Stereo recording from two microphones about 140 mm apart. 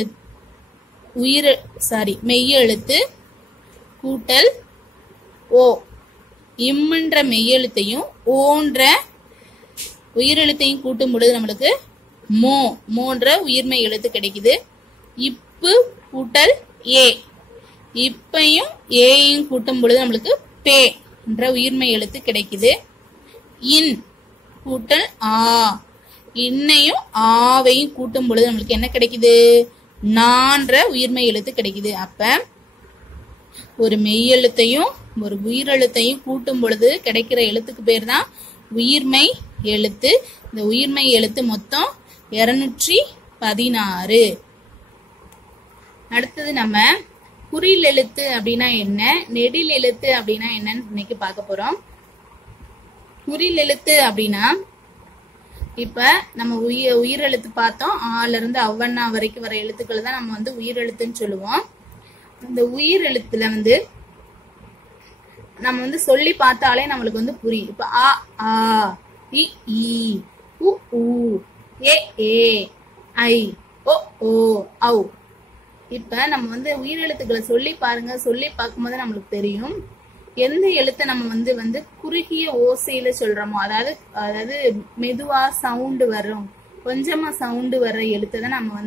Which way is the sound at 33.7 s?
5° right (ahead or behind).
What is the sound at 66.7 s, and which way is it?
A woman's voice, 15° right (ahead or behind).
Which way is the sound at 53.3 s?
10° right (ahead or behind).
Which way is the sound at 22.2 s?
Centre (ahead or behind).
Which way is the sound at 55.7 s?
15° right (ahead or behind).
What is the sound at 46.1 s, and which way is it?
A woman's voice, 10° right (ahead or behind).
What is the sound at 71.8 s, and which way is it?
A woman's voice, 15° right (ahead or behind).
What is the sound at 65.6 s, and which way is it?
A woman's voice, 15° right (ahead or behind).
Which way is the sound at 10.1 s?
Centre (ahead or behind).